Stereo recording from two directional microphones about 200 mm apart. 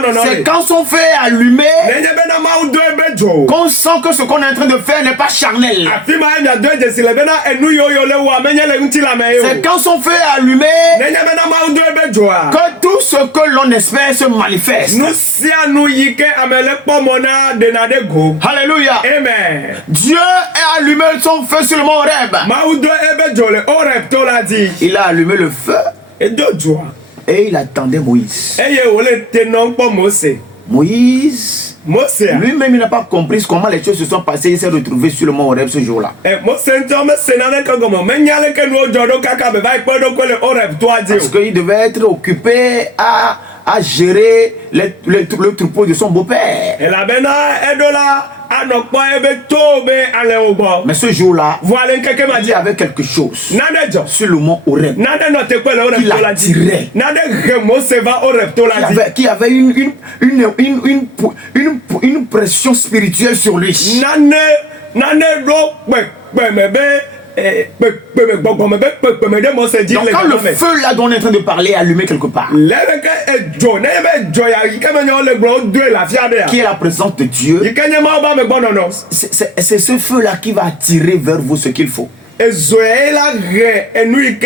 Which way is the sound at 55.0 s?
45° right (ahead or behind).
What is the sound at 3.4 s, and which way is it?
Speech, 10° right (ahead or behind).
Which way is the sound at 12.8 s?
10° right (ahead or behind).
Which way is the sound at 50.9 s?
10° right (ahead or behind).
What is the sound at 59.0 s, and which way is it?
Speech, 5° right (ahead or behind).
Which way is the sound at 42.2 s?
10° right (ahead or behind).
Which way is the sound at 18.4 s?
5° right (ahead or behind).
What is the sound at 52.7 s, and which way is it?
Speech, 10° right (ahead or behind).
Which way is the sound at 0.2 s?
10° right (ahead or behind).